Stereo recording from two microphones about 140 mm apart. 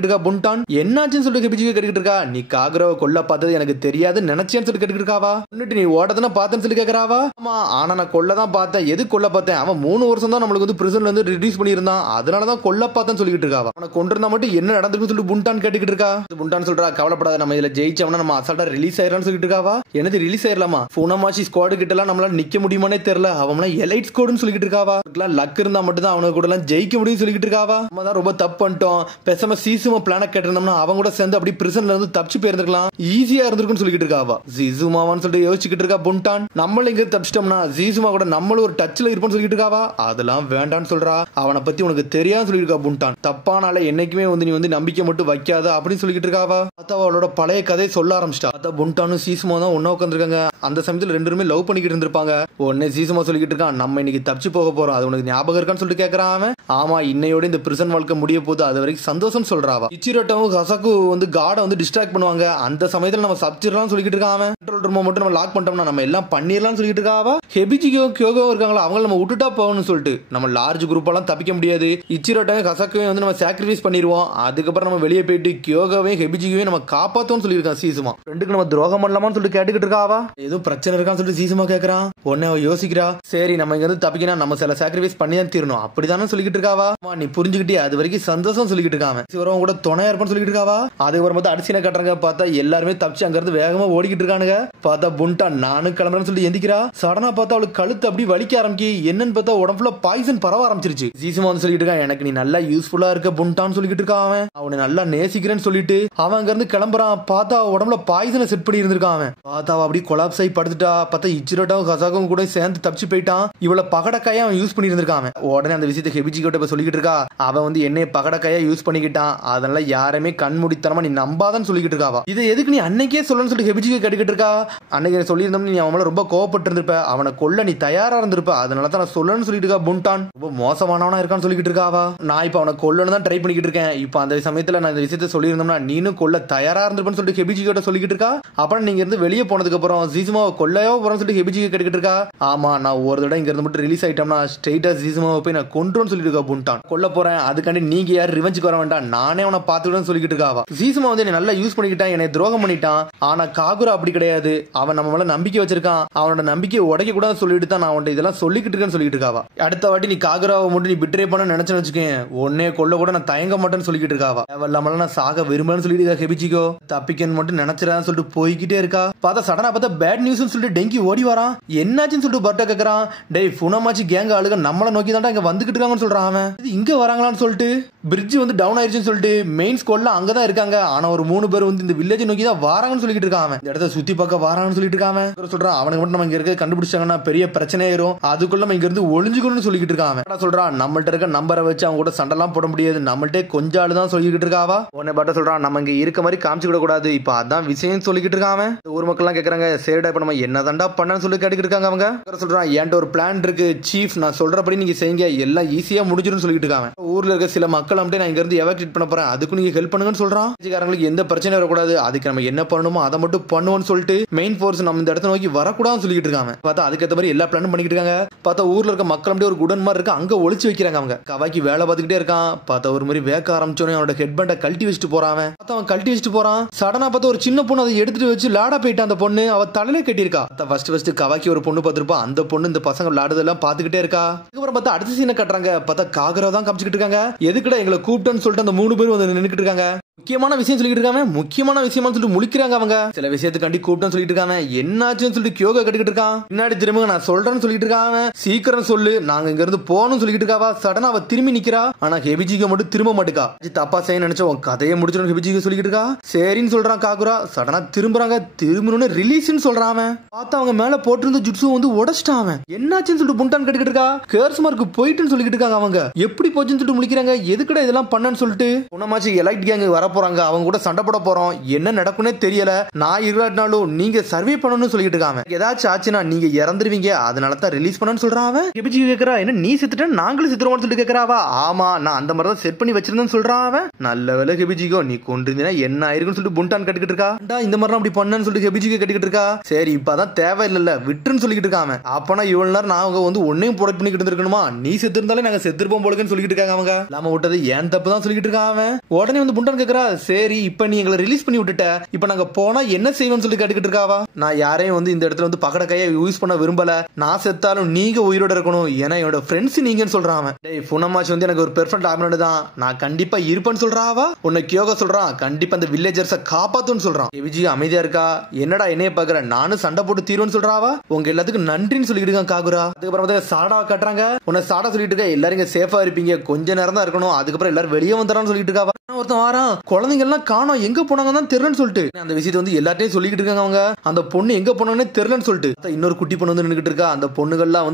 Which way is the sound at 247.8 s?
40° right (ahead or behind).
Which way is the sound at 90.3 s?
45° right (ahead or behind).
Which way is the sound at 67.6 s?
45° right (ahead or behind).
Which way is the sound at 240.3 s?
30° right (ahead or behind).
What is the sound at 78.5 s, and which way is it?
A man's voice, 25° right (ahead or behind).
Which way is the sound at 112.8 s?
35° right (ahead or behind).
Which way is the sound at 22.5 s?
45° right (ahead or behind).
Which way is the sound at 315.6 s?
35° right (ahead or behind).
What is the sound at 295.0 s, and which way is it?
A man's voice, 55° right (ahead or behind).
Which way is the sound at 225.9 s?
35° right (ahead or behind).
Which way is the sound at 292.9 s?
30° right (ahead or behind).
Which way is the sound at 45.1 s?
45° right (ahead or behind).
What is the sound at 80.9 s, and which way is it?
A man's voice, 45° right (ahead or behind).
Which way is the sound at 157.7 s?
40° right (ahead or behind).